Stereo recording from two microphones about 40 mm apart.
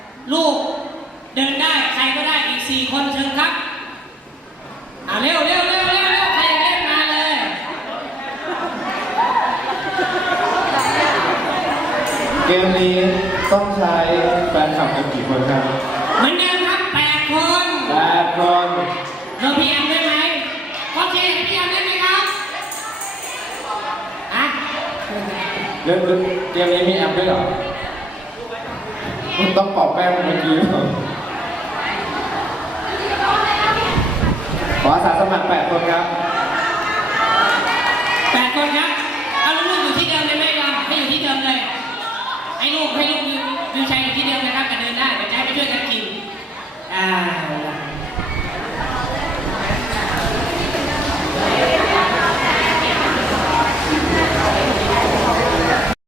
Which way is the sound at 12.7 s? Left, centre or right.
Right.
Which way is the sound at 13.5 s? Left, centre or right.
Right.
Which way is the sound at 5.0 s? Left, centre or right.
Right.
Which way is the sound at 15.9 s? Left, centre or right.
Centre.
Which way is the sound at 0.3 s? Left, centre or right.
Right.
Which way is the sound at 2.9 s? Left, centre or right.
Right.